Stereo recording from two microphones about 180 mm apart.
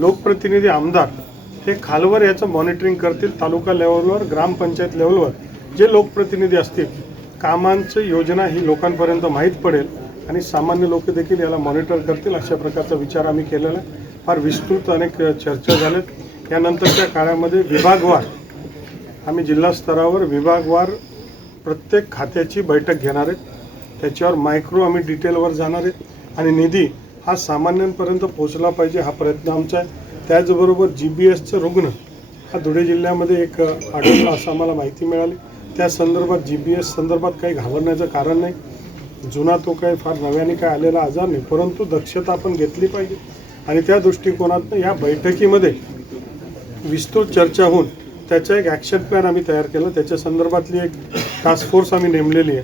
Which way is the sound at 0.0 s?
10° left (ahead or behind).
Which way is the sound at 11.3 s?
15° left (ahead or behind).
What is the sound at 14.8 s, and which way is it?
A man's voice, 15° left (ahead or behind).